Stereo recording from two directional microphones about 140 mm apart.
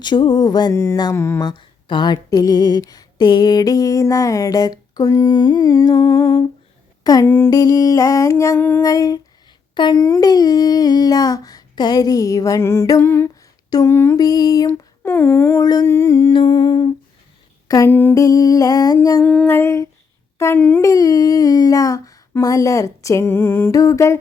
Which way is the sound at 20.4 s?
15° left (ahead or behind).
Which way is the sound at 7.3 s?
15° left (ahead or behind).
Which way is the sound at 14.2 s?
30° left (ahead or behind).